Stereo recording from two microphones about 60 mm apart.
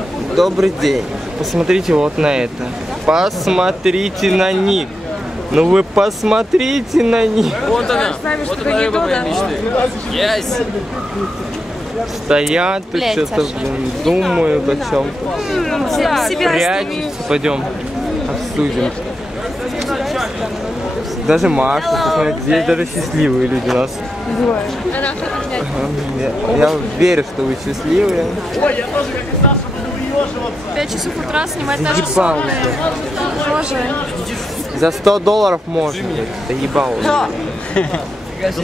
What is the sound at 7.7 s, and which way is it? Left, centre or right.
Speech, centre.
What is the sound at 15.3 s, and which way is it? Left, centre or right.
Speech, centre.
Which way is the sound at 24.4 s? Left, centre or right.
Left.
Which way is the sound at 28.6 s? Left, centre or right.
Left.